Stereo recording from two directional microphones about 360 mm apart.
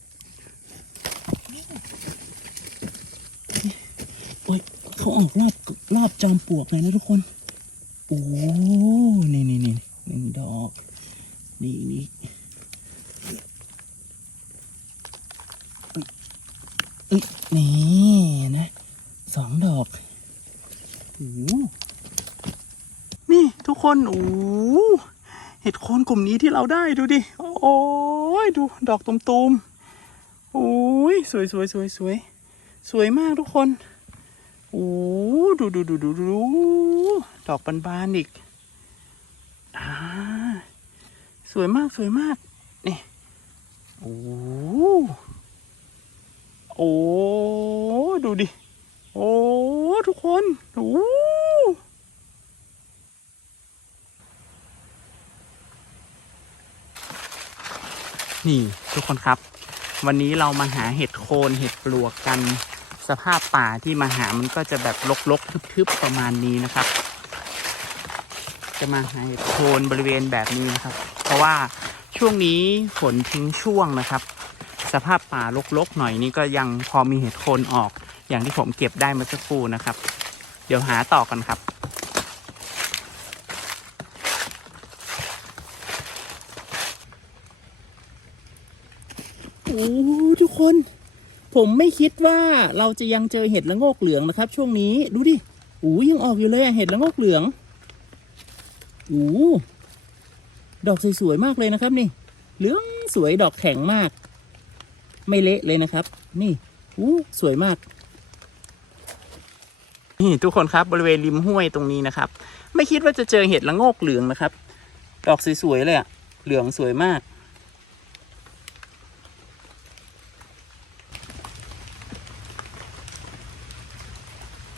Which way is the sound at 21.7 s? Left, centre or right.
Centre.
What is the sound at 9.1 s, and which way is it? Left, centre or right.
Speech, centre.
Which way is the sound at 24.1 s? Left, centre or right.
Right.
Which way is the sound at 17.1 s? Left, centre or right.
Centre.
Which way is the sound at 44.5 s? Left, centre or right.
Centre.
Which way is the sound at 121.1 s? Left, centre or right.
Right.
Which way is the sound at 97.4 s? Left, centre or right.
Centre.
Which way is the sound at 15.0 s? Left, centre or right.
Centre.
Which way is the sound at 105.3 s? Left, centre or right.
Centre.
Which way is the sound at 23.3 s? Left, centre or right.
Centre.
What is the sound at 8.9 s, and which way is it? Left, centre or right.
Whale vocalization, right.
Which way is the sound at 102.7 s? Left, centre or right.
Right.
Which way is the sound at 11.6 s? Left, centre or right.
Centre.